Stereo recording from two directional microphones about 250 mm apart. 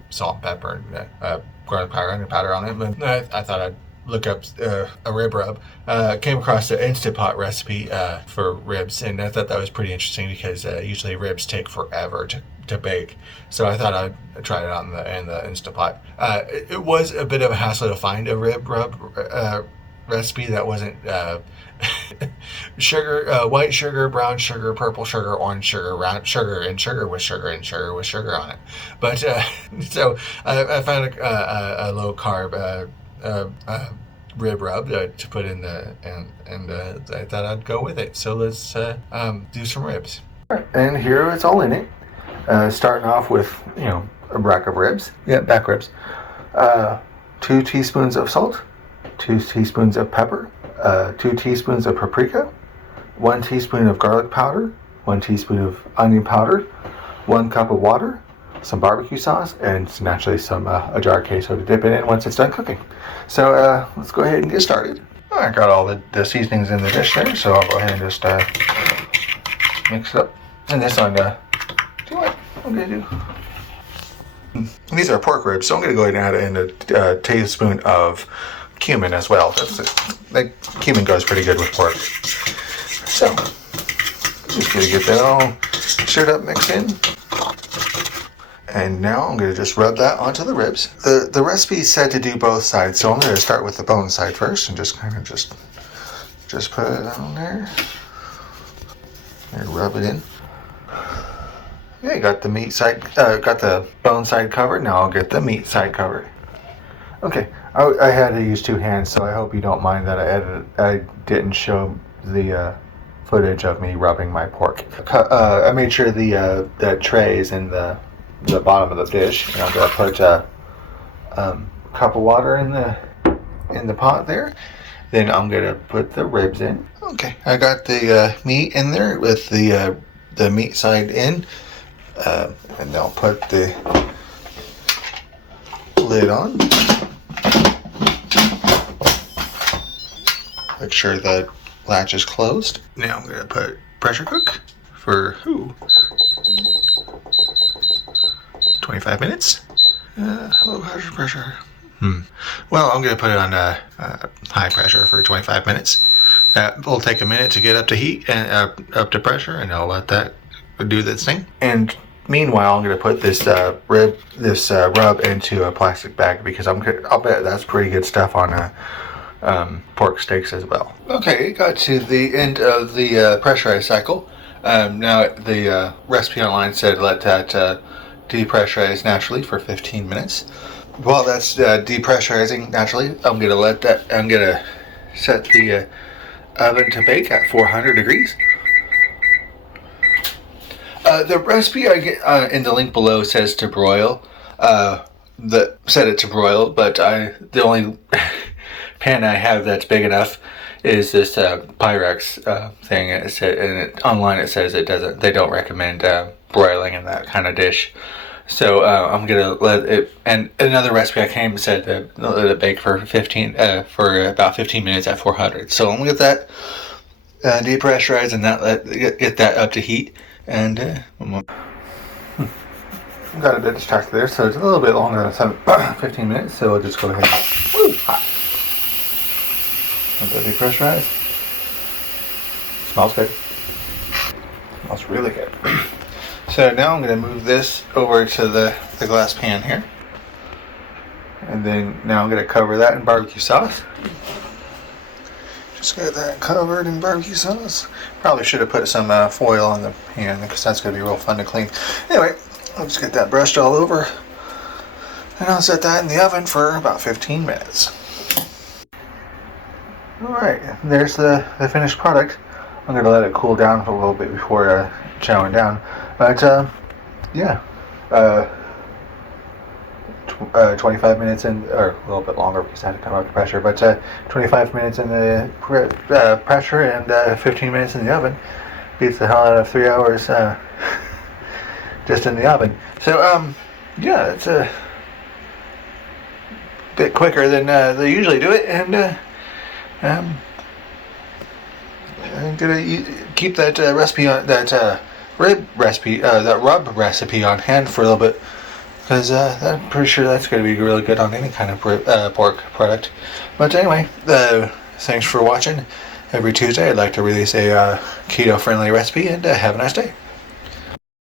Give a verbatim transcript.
salt and pepper and uh, garlic powder and powder on it. But I, I thought I'd look up uh, a rib rub. Uh, came across an Instant Pot recipe uh, for ribs, and I thought that was pretty interesting because uh, usually ribs take forever to, to bake. So I thought I'd try it out in the, in the Instant Pot. Uh, it, it was a bit of a hassle to find a rib rub uh, recipe that wasn't uh, sugar, uh, white sugar, brown sugar, purple sugar, orange sugar, round sugar, and sugar with sugar and sugar with sugar on it. But uh, so I, I found a, a, a low carb uh, uh, uh, rib rub uh, to put in the and and uh, I thought I'd go with it. So let's uh, um, do some ribs. And here it's all in it. Uh, starting off with you know a rack of ribs. Yeah, back ribs. Uh, two teaspoons of salt. Two teaspoons of pepper, uh, two teaspoons of paprika, one teaspoon of garlic powder, one teaspoon of onion powder, one cup of water, some barbecue sauce, and naturally some uh, a jar of queso to dip it in once it's done cooking. So uh, let's go ahead and get started. I got all the, the seasonings in the dish there, so I'll go ahead and just uh, mix it up. And this one, uh, do what I'm gonna do. These are pork ribs, so I'm gonna go ahead and add in a uh, tablespoon of cumin as well. That's it. Like cumin goes pretty good with pork. So just gonna get that all stirred up, mixed in. And now I'm gonna just rub that onto the ribs. The the recipe said to do both sides, so I'm gonna start with the bone side first and just kind of just just put it on there and rub it in. Okay, got the meat side, uh, got the bone side covered. Now I'll get the meat side covered. Okay. I, I had to use two hands, so I hope you don't mind that I edited, I didn't show the uh, footage of me rubbing my pork. Uh, I made sure the uh, the tray is in the the bottom of the dish, and I'm gonna put a um, cup of water in the in the pot there. Then I'm gonna put the ribs in. Okay, I got the uh, meat in there with the uh, the meat side in, uh, and I'll put the lid on. Make sure the latch is closed. Now I'm gonna put pressure cook for ooh, twenty-five minutes. Uh, low pressure, pressure. Hmm. Well, I'm gonna put it on uh, uh, high pressure for twenty-five minutes. Uh, it'll take a minute to get up to heat and uh, up to pressure, and I'll let that do this thing. And meanwhile, I'm gonna put this uh, rib, this uh, rub into a plastic bag because I'm. I'll bet that's pretty good stuff on a. um, pork steaks as well. Okay, got to the end of the uh, pressurized cycle. Um, now the uh, recipe online said let that uh, depressurize naturally for fifteen minutes. While that's uh, depressurizing naturally, I'm gonna let that. I'm gonna set the uh, oven to bake at four hundred degrees. Uh, the recipe I get uh, in the link below says to broil. Uh, the set it to broil, but I the only pan I have that's big enough is this uh, Pyrex uh, thing, and, it said, and it, online it says it doesn't. They don't recommend uh, broiling in that kind of dish. So uh, I'm gonna let it. And another recipe I came said to let it bake for fifteen uh, for about fifteen minutes at four hundred. So I'm gonna get that uh, depressurize and that let get, get that up to heat. And uh, hmm. got a bit distracted there, so it's a little bit longer than seven, fifteen minutes. So we'll just go ahead. And, woo, hot. Let that depressurize. Smells good. Smells really good. So now I'm going to move this over to the, the glass pan here. And then now I'm going to cover that in barbecue sauce. Just got that covered in barbecue sauce. Probably should have put some uh, foil on the pan because that's going to be real fun to clean. Anyway, I'll just get that brushed all over. And I'll set that in the oven for about fifteen minutes. Alright, there's the, the finished product. I'm going to let it cool down for a little bit before uh, chowing down. But, uh, yeah, uh, tw uh, twenty-five minutes in, or a little bit longer because I had to come up to pressure, but uh, twenty-five minutes in the pre uh, pressure and uh, fifteen minutes in the oven. Beats the hell out of three hours uh, just in the oven. So, um, yeah, it's a bit quicker than uh, they usually do it, and uh, um, I'm gonna keep that uh, recipe on that uh, rib recipe, uh, that rub recipe on hand for a little bit, because uh, I'm pretty sure that's going to be really good on any kind of uh, pork product. But anyway, uh, thanks for watching. Every Tuesday, I'd like to release a uh, keto-friendly recipe, and uh, have a nice day.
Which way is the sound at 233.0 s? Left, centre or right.
Centre.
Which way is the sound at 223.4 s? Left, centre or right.
Centre.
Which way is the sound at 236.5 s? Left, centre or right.
Centre.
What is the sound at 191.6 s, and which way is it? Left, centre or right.
Speech, centre.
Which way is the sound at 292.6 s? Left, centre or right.
Centre.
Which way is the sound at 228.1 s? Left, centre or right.
Right.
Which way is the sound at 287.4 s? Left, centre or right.
Centre.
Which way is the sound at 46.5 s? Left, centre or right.
Centre.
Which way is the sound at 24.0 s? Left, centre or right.
Centre.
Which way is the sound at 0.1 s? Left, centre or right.
Centre.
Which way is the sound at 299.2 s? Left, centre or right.
Centre.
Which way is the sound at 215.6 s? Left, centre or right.
Centre.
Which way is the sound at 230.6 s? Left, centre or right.
Centre.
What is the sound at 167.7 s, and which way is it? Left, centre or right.
Speech, centre.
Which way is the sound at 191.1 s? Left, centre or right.
Centre.